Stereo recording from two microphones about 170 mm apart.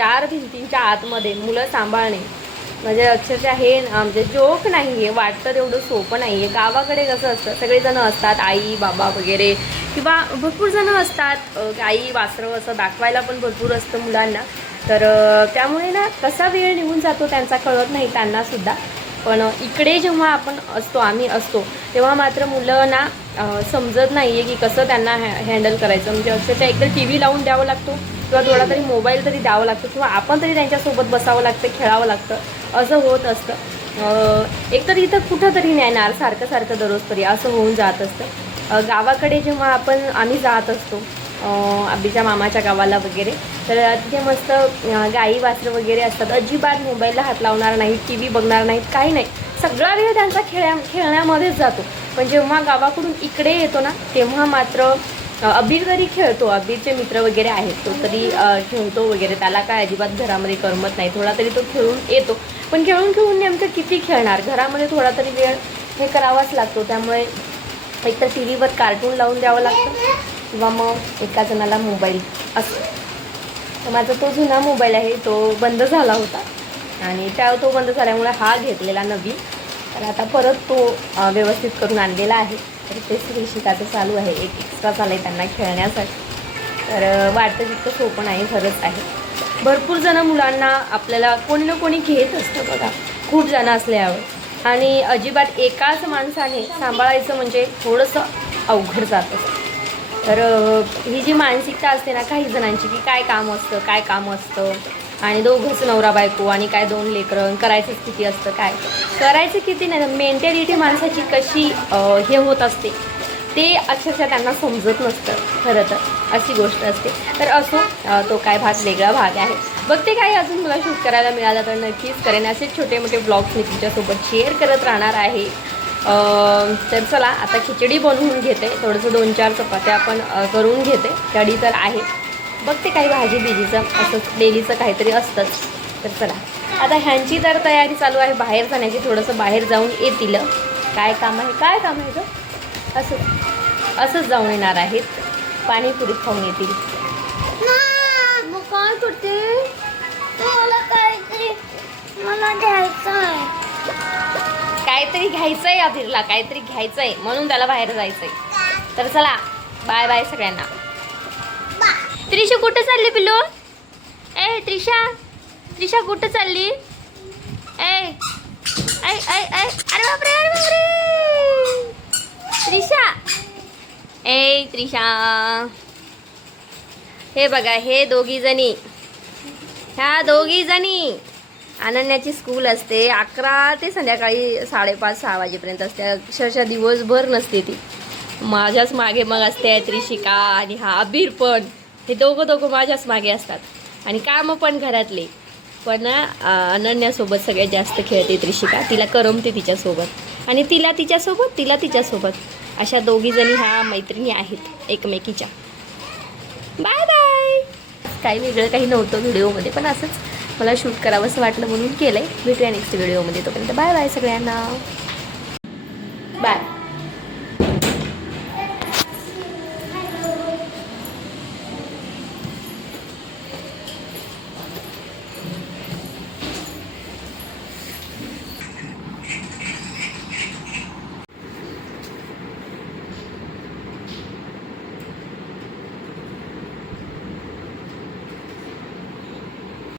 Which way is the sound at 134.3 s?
10° right (ahead or behind).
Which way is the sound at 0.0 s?
10° right (ahead or behind).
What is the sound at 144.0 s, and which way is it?
A child's voice, 5° right (ahead or behind).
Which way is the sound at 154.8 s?
5° right (ahead or behind).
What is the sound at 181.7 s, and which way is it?
A woman's voice, 10° right (ahead or behind).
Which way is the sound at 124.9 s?
10° right (ahead or behind).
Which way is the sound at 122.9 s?
5° right (ahead or behind).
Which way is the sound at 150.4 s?
45° right (ahead or behind).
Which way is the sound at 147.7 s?
65° right (ahead or behind).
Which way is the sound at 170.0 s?
5° right (ahead or behind).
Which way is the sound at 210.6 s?
Centre (ahead or behind).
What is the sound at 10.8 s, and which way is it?
Speech, 5° right (ahead or behind).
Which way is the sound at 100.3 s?
10° right (ahead or behind).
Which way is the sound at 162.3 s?
Centre (ahead or behind).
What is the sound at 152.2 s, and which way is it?
A child's voice, 15° right (ahead or behind).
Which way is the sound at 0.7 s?
10° right (ahead or behind).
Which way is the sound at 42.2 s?
10° right (ahead or behind).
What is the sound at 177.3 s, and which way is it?
Child singing, centre (ahead or behind).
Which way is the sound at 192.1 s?
35° right (ahead or behind).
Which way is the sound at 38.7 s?
10° right (ahead or behind).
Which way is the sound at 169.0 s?
5° right (ahead or behind).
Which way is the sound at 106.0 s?
5° right (ahead or behind).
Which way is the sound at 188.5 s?
30° right (ahead or behind).